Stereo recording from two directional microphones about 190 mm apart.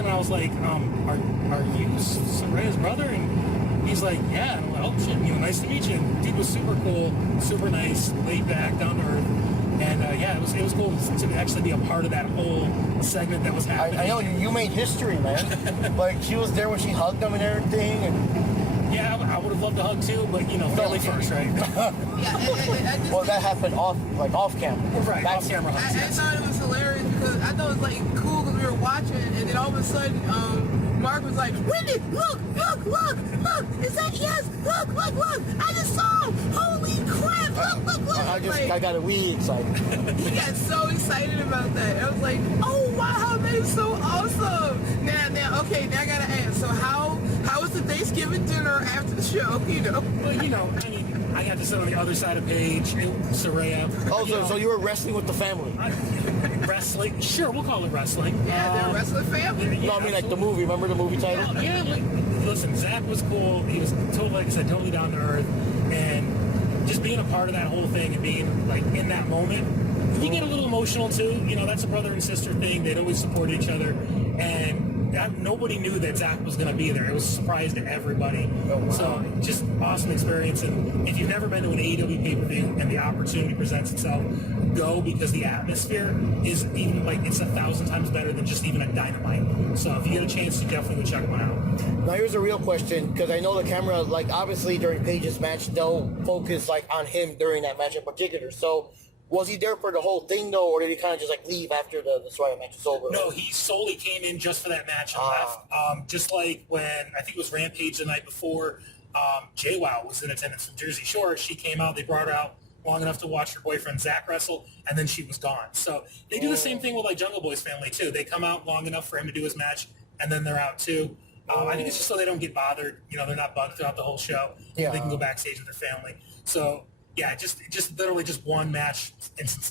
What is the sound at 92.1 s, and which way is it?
Speech, 40° right (ahead or behind).